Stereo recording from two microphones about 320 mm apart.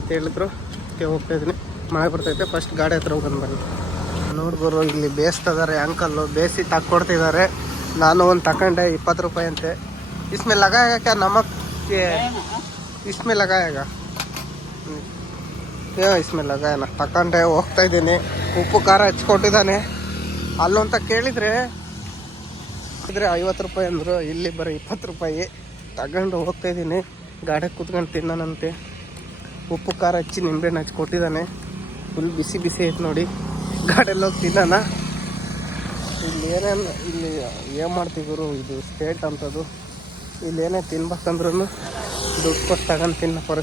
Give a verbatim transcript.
ಅಂತ ಹೇಳಿದ್ರು. ಅದಕ್ಕೆ ಹೋಗ್ತಾ ಇದ್ದೀನಿ. ಮಳೆ ಬರ್ತೈತೆ, ಫಸ್ಟ್ ಗಾಡಿ ಹತ್ರ ಹೋಗೋದು ಬನ್ನಿ. ನೋಡ್ಬೋದು ಇಲ್ಲಿ ಬೇಯಿಸ್ತಿದ್ದಾರೆ ಅಂಕಲ್ಲು, ಬೇಯಿಸಿ ತಕ್ಕೊಡ್ತಿದ್ದಾರೆ. ನಾನು ಒಂದು ತಗೊಂಡೆ ಇಪ್ಪತ್ತು ರೂಪಾಯಿ ಅಂತೆ. इसमें लगाएगा क्या नमक? इसमें लगाएगा क्या? इसमें लगाया ತಗೊಂಡೆ ಹೋಗ್ತಾ ಇದ್ದೀನಿ. ಉಪ್ಪು ಖಾರ ಹಚ್ಕೊಟ್ಟಿದ್ದಾನೆ. ಅಲ್ಲೂ ಅಂತ ಕೇಳಿದರೆ ಇದ್ರೆ ಐವತ್ತು ರೂಪಾಯಿ ಅಂದರು, ಇಲ್ಲಿ ಬರೀ ಇಪ್ಪತ್ತು ರೂಪಾಯಿ. ತಗೊಂಡು ಹೋಗ್ತಾ ಇದ್ದೀನಿ. ಗಾಡಿ ಕೂತ್ಕೊಂಡು ತಿನ್ನೋಣಂತೆ. ಉಪ್ಪು ಖಾರ ಹಚ್ಚಿ ನಿಂಬೆಹಣ್ಣು ಹಚ್ಚಿ ಕೊಟ್ಟಿದ್ದಾನೆ. ಫುಲ್ ಬಿಸಿ ಬಿಸಿ ಐತೆ ನೋಡಿ. ಗಾಡಿಯಲ್ಲಿ ಹೋಗಿ ತಿನ್ನೋಣ. ಇಲ್ಲಿ ಏನೇನು ಇಲ್ಲಿ ಏನು ಮಾಡ್ತಿದ್ರು, ಇದು ಸ್ಟೇಟ್ ಅಂಥದ್ದು. ಇಲ್ಲೇನೇ ತಿನ್ಬೇಕಂದ್ರೂ ದುಡ್ಡು ಕೊಟ್ಟು ತಗೊಂಡು ತಿನ್ನೋ ಪರಿಸ್ಥಿತಿ.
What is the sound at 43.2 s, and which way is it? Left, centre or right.
Speech, centre.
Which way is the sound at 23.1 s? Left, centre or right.
Centre.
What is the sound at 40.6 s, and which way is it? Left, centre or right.
Speech, centre.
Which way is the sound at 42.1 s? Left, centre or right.
Centre.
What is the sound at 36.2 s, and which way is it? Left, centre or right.
Speech, left.